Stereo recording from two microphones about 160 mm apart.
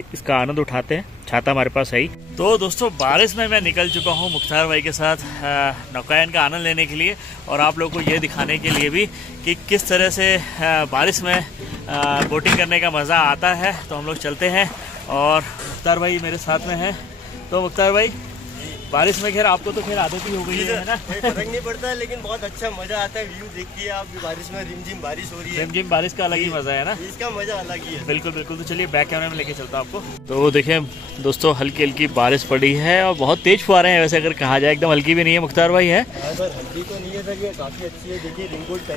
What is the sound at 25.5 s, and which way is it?
Speech, 20° left (ahead or behind).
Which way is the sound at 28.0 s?
25° left (ahead or behind).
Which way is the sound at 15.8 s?
25° left (ahead or behind).